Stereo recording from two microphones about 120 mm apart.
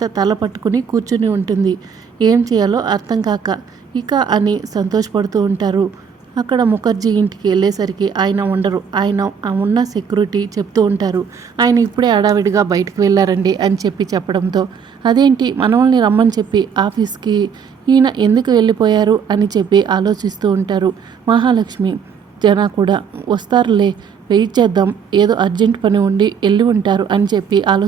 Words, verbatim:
తల పట్టుకుని కూర్చుని ఉంటుంది. ఏం చేయాలో అర్థం కాక ఇక అని సంతోషపడుతూ ఉంటారు. అక్కడ ముఖర్జీ ఇంటికి వెళ్ళేసరికి ఆయన ఉండరు. ఆయన ఉన్న సెక్యూరిటీ చెప్తూ ఉంటారు, ఆయన ఇప్పుడే హడావిడిగా బయటకు వెళ్ళారండి అని చెప్పి చెప్పడంతో, అదేంటి మనల్ని రమ్మని చెప్పి ఆఫీస్కి ఈయన ఎందుకు వెళ్ళిపోయారు అని చెప్పి ఆలోచిస్తూ ఉంటారు. మహాలక్ష్మి జన కూడా వస్తారులే, వెయిట్ చేద్దాం, ఏదో అర్జెంట్ పని ఉండి వెళ్ళి ఉంటారు అని చెప్పి ఆలో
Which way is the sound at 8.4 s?
15° right (ahead or behind).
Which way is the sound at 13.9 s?
35° right (ahead or behind).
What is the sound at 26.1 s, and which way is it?
A woman's voice, 40° right (ahead or behind).